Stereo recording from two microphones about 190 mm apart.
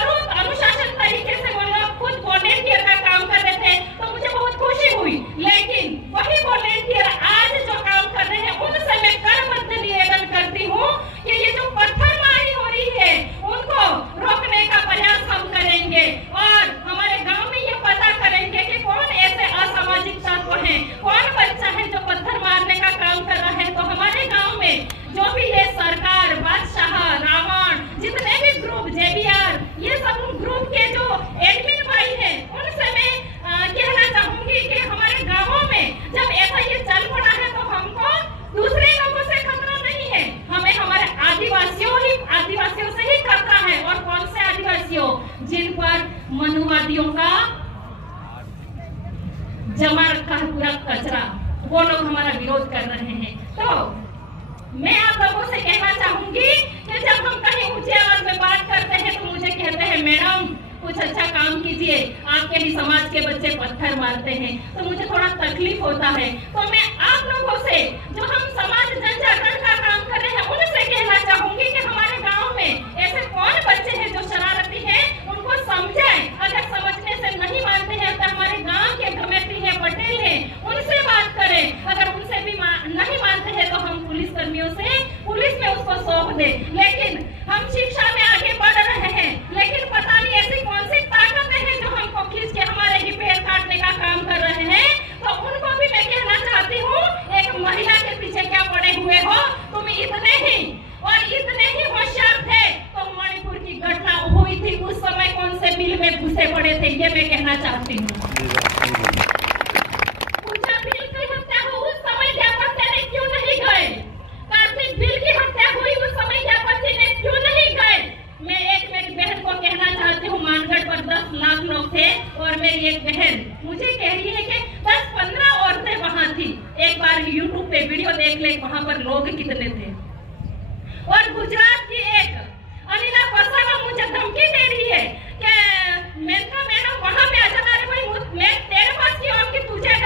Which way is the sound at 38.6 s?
70° right (ahead or behind).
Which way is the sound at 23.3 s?
75° right (ahead or behind).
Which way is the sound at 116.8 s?
70° right (ahead or behind).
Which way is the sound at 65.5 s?
70° right (ahead or behind).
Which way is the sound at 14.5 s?
70° right (ahead or behind).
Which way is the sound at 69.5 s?
75° right (ahead or behind).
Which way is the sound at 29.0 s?
75° right (ahead or behind).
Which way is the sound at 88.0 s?
75° right (ahead or behind).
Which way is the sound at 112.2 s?
75° right (ahead or behind).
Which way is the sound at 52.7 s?
70° right (ahead or behind).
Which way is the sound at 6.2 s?
75° right (ahead or behind).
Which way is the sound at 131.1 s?
70° right (ahead or behind).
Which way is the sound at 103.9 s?
75° right (ahead or behind).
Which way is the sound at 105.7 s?
75° right (ahead or behind).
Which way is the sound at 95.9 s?
75° right (ahead or behind).